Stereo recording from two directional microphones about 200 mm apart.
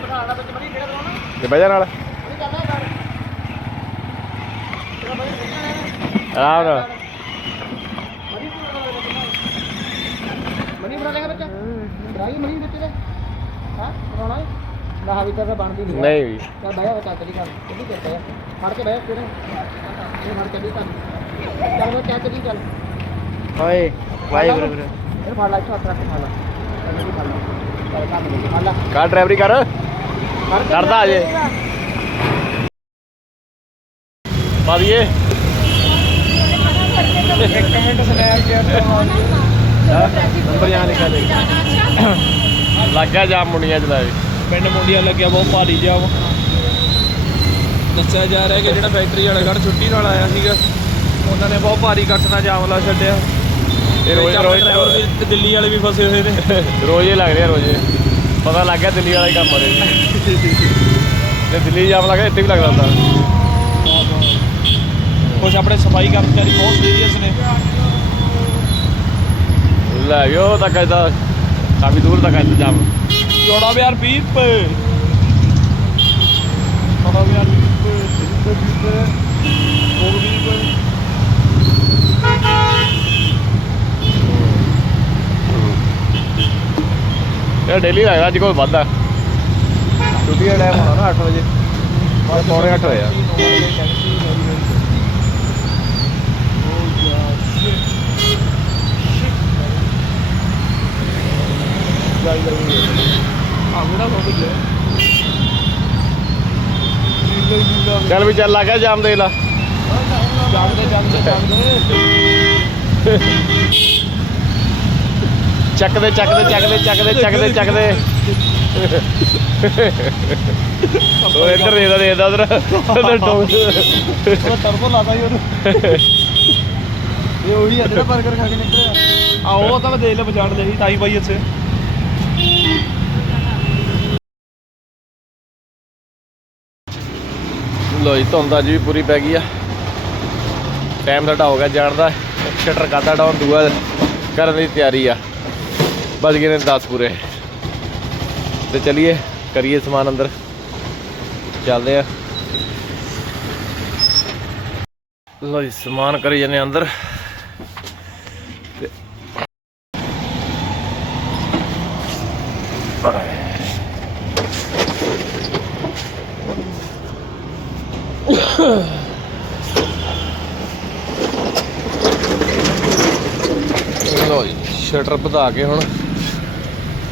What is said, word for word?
ਤੇ ਬਹਿ ਜਾ ਨਾਲ ਆਰਾਮ ਨਾਲ ਮਨੀ ਬਣਾ ਲੇਗਾ ਬੱਚਾ ਰਾਈ ਮਨੀ ਬੱਚੇ ਦੇ ਹਾਂ ਬਣਾਉਣਾ ਹੈ ਨਾ ਵੀ ਤਾਂ ਬਣਦੀ ਨਹੀਂ ਨਹੀਂ ਵੀ ਤਾਂ ਬਹਿ ਜਾ ਬੱਚਾ ਚਲੀ ਕਰ ਕਿੱਡੀ ਕਰਦਾ ਹੈ ਫੜ ਕੇ ਬਹਿ ਫਿਰ ਇਹ ਫੜ ਕੇ ਵੀ ਕਰ ਚੱਲ ਮੈਂ ਚੱਲ ਚਲੀ ਚੱਲ ਓਏ ਵਾਹਿਗੁਰੂ ਵੀਰ ਇਹ ਫੜ ਲੈ ਛੋਟਾ ਰੱਖ ਫੜ ਲੈ ਕਾਰ ਡਰਾਈਵਰੀ ਕਰ ਕਰਦਾ ਜੇ ਪਾ ਦਈਏ ਇੱਕ ਮਿੰਟ ਸਨੈਪਚੈਟ ਤੋਂ ਨੰਬਰ ਯਹਾਂ ਲਿਖਾ ਦੇ ਲੱਗ ਗਿਆ ਜਾਮ ਮੁੰਡੀਆਂ ਚਲਾਏ ਪਿੰਡ ਮੁੰਡੀਆਂ ਲੱਗਿਆ ਬਹੁਤ ਭਾਰੀ ਜਾਮ ਦੱਸਿਆ ਜਾ ਰਿਹਾ ਕਿ ਜਿਹੜਾ ਫੈਕਟਰੀ ਵਾਲਾ ਗੜ ਛੁੱਟੀ ਨਾਲ ਆਇਆ ਸੀਗਾ ਉਹਨਾਂ ਨੇ ਬਹੁਤ ਭਾਰੀ ਕੱਟਣਾ ਜਾਮ ਲਾ ਛੱਡਿਆ ਇਹ ਰੋਜ਼ ਰੋਜ਼ ਦਿੱਲੀ ਵਾਲੇ ਵੀ ਫਸੇ ਹੋਏ ਨੇ ਰੋਜ਼ ਹੀ ਲੱਗ ਰਿਹਾ ਰੋਜ਼ ਪਤਾ ਲੱਗ ਗਿਆ ਦਿੱਲੀ ਵਾਲਾ ਹੀ ਕੰਮ ਹੋ ਰਿਹਾ ਜੇ ਦਿੱਲੀ ਜਾਮ ਲੱਗ ਗਿਆ ਇੱਥੇ ਵੀ ਲੱਗਦਾ ਹੁੰਦਾ ਕੁਛ ਆਪਣੇ ਸਫਾਈ ਕਰਮਚਾਰੀ ਬਹੁਤ ਸੀਰੀਅਸ ਨੇ ਲੈ ਉਹ ਤੱਕ ਇਹਦਾ ਕਾਫੀ ਦੂਰ ਤੱਕ ਇੰਤਜ਼ਾਮ ਚੌੜਾ ਬਿਆਰ ਪੀਪ ਚੌੜਾ ਬਿਆਰ ਪੀਪ ਹੋਰ ਵੀ ਇਹ ਡੇਲੀ ਲੱਗਦਾ ਅੱਜ ਕੋਲ ਵੱਧਦਾ ਛੁੱਟੀ ਦਾ ਟਾਈਮ ਹੋਣਾ ਨਾ ਅੱਠ ਵਜੇ ਪੌਣੇ ਅੱਠ ਹੋਇਆ ਚੱਲ ਵੀ ਚੱਲ ਲੱਗ ਗਿਆ ਜਾਮ ਦੇ ਲਾ ਚੱਕਦੇ ਚੱਕਦੇ ਚੱਕਦੇ ਚੱਕਦੇ ਚੱਕਦੇ ਚੱਕਦੇ ਉਹ ਇੱਧਰ ਦੇਖਦਾ ਦੇਖਦਾ ਉਧਰ ਟਰਬੋ ਲਾਤਾ ਜੀ ਉਹਨੂੰ ਇਹ ਉਹੀ ਆ ਜਿਹੜਾ ਬਰਗਰ ਖਾ ਕੇ ਨਿਕਲਿਆ ਆ ਉਹ ਤਾਂ ਮੈਂ ਦੇਖ ਲਿਆ ਪਛਾਣ ਲਿਆ ਸੀ ਤਾਈ ਬਾਈ ਇੱਥੇ ਲੋ ਜੀ ਧੁੰਦ ਅੱਜ ਵੀ ਪੂਰੀ ਪੈ ਗਈ ਆ ਟਾਈਮ ਸਾਡਾ ਹੋ ਗਿਆ ਜਾਣ ਦਾ ਇੱਕ ਸ਼ਟਰ ਕਰਦਾ ਡਾਊਨ ਦੂਆ ਕਰਨ ਦੀ ਤਿਆਰੀ ਆ ਬਸ ਗਏ ਨੇ ਦਸ ਪੂਰੇ ਤੇ ਚਲੀਏ ਕਰੀਏ ਸਮਾਨ ਅੰਦਰ ਚੱਲਦੇ ਆ ਲੋ ਜੀ ਸਮਾਨ ਕਰੀ ਜਾਂਦੇ ਅੰਦਰ ਲੋ ਜੀ ਸ਼ਟਰ ਵਧਾ ਕੇ ਹੁਣ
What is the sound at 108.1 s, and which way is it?
Speech, 10° right (ahead or behind).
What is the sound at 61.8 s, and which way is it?
Speech, 5° right (ahead or behind).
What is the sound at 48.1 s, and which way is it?
Speech, 30° left (ahead or behind).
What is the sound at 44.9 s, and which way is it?
Speech, 45° left (ahead or behind).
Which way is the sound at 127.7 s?
35° left (ahead or behind).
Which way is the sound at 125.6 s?
5° right (ahead or behind).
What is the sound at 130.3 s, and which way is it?
Speech, 35° left (ahead or behind).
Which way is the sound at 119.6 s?
10° right (ahead or behind).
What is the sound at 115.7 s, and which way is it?
Speech, 5° right (ahead or behind).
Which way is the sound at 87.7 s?
10° right (ahead or behind).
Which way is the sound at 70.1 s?
10° right (ahead or behind).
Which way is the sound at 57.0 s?
10° right (ahead or behind).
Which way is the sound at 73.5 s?
30° left (ahead or behind).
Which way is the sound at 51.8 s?
15° left (ahead or behind).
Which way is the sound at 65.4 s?
35° left (ahead or behind).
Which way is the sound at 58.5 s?
10° right (ahead or behind).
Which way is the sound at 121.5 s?
5° right (ahead or behind).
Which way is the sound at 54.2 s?
20° left (ahead or behind).